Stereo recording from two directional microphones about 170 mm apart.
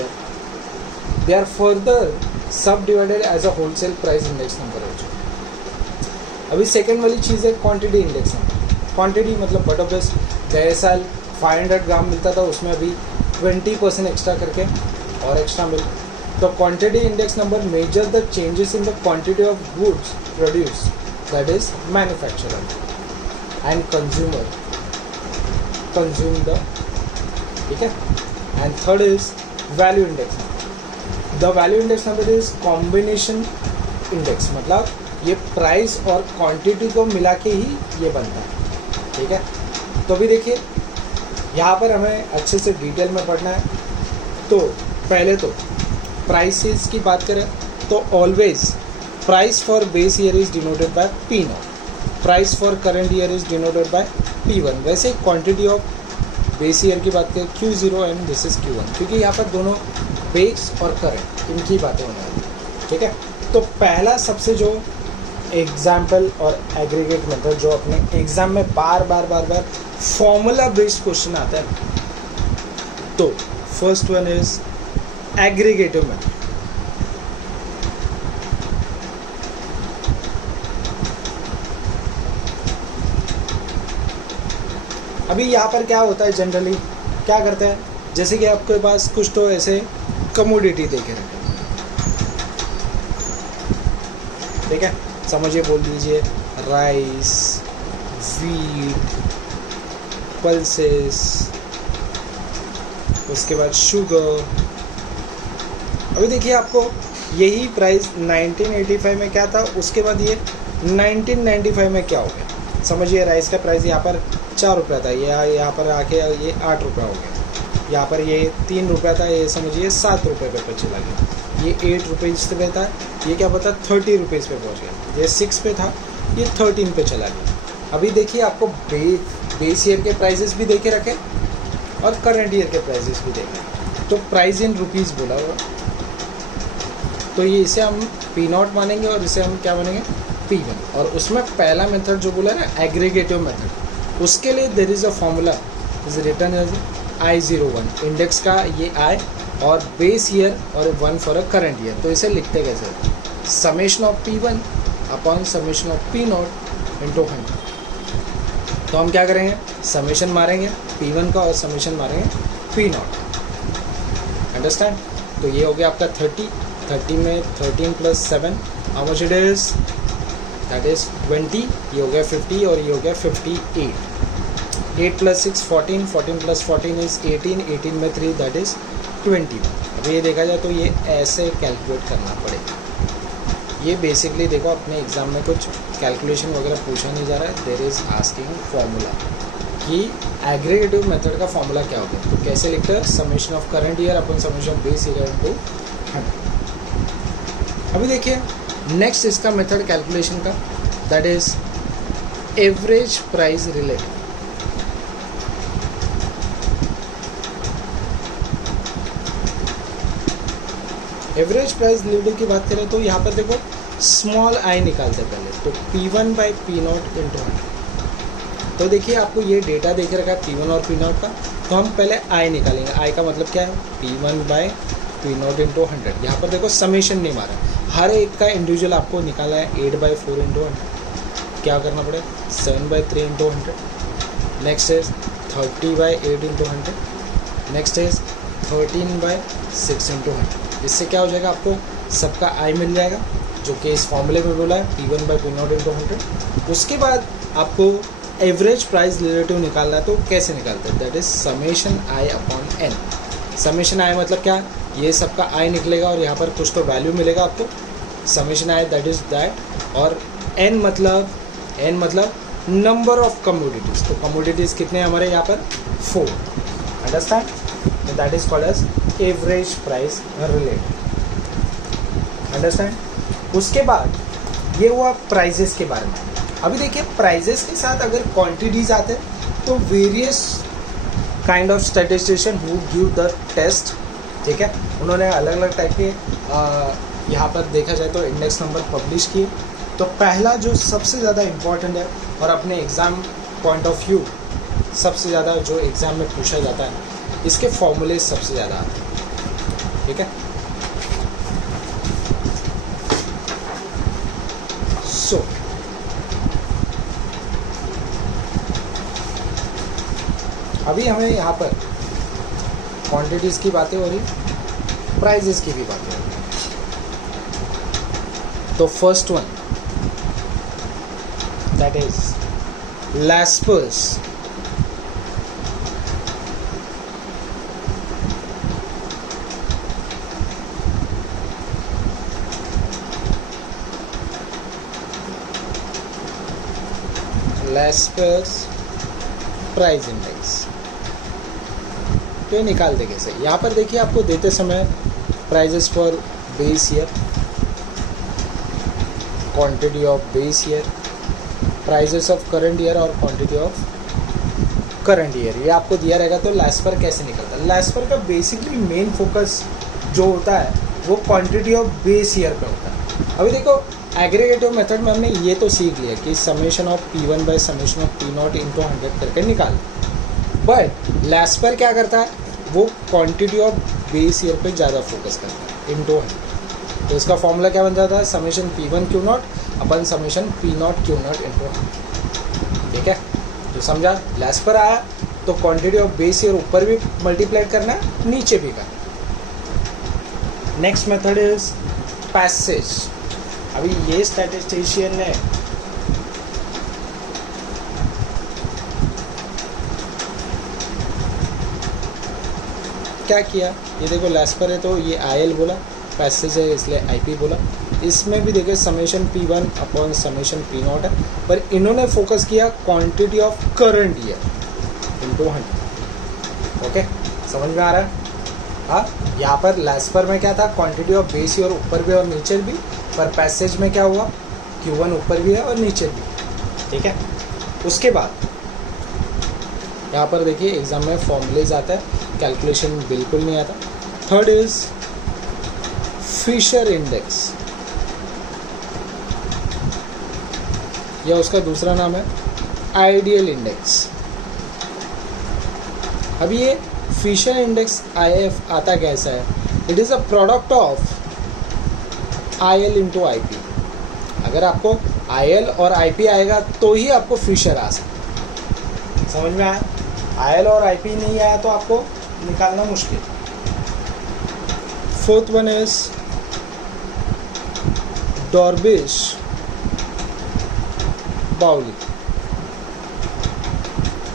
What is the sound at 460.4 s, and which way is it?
Speech, 20° right (ahead or behind).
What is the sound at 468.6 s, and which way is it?
Speech, 30° right (ahead or behind).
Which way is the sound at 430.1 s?
35° right (ahead or behind).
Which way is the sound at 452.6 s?
35° right (ahead or behind).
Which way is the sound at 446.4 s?
35° right (ahead or behind).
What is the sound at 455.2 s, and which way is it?
Speech, 30° right (ahead or behind).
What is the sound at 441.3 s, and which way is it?
Speech, 35° right (ahead or behind).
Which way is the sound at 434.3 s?
35° right (ahead or behind).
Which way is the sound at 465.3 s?
40° right (ahead or behind).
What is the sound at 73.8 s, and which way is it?
Speech, 50° right (ahead or behind).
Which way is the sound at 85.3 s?
30° right (ahead or behind).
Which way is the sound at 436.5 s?
35° right (ahead or behind).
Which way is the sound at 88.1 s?
45° right (ahead or behind).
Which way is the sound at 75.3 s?
45° right (ahead or behind).